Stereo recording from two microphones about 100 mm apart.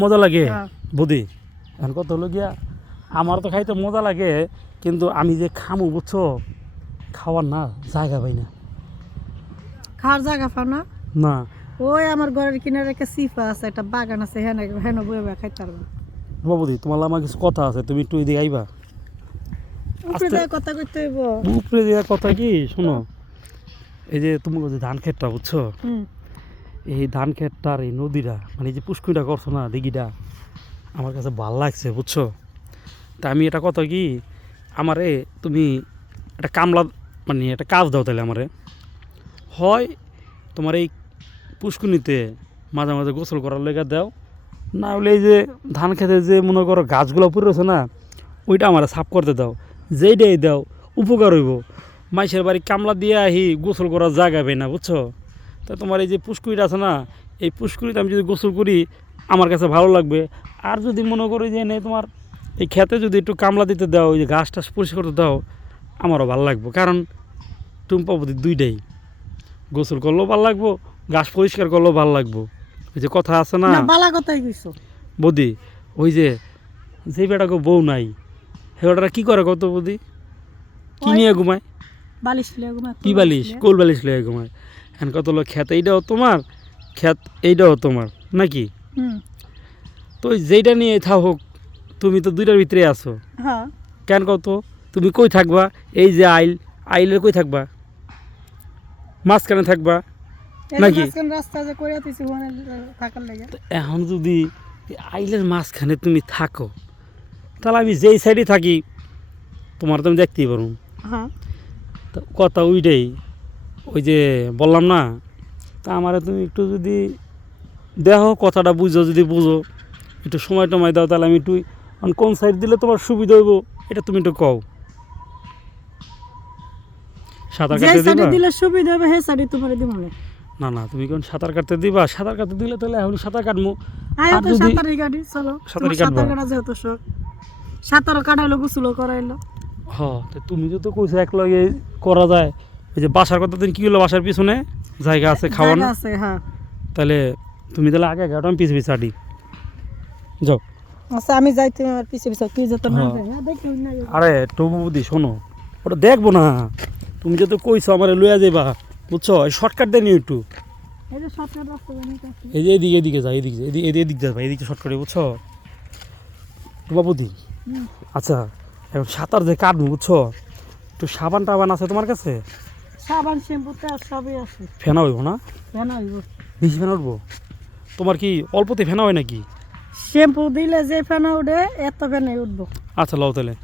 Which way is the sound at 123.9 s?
5° right (ahead or behind).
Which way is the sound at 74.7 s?
5° left (ahead or behind).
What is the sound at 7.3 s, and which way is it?
Speech, 40° right (ahead or behind).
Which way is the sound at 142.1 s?
90° right.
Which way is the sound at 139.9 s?
10° right (ahead or behind).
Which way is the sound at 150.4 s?
55° right (ahead or behind).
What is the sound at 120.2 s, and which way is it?
Speech, centre (ahead or behind).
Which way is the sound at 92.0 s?
Centre (ahead or behind).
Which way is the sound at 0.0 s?
20° right (ahead or behind).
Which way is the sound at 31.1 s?
Centre (ahead or behind).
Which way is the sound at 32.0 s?
5° right (ahead or behind).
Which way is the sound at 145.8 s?
20° right (ahead or behind).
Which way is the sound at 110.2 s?
Centre (ahead or behind).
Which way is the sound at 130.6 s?
Centre (ahead or behind).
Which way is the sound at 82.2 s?
30° right (ahead or behind).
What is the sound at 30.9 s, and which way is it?
A man's voice, 15° right (ahead or behind).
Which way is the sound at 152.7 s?
55° right (ahead or behind).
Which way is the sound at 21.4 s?
35° right (ahead or behind).